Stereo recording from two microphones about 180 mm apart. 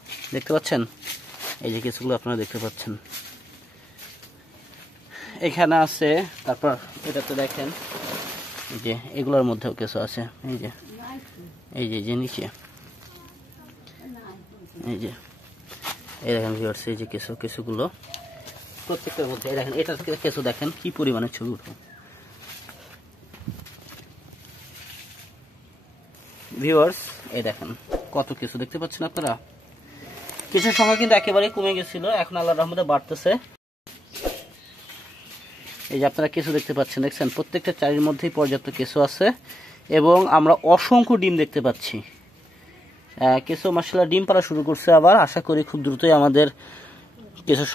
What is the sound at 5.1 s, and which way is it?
Speech, centre (ahead or behind).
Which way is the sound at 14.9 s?
Centre (ahead or behind).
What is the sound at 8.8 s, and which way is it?
Speech, 10° left (ahead or behind).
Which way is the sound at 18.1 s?
35° left (ahead or behind).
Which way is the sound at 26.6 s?
15° left (ahead or behind).